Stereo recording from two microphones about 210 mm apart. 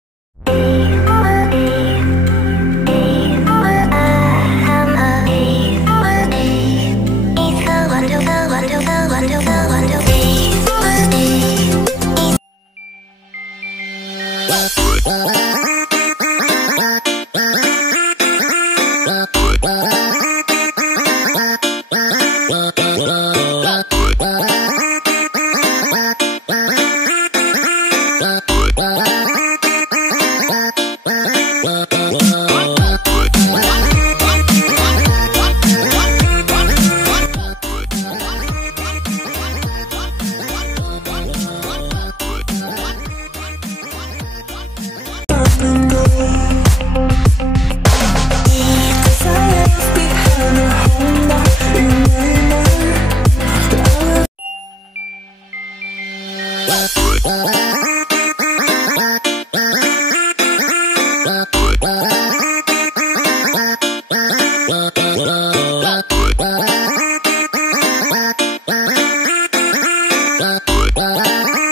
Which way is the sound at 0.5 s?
Centre (ahead or behind).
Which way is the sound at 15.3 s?
30° left (ahead or behind).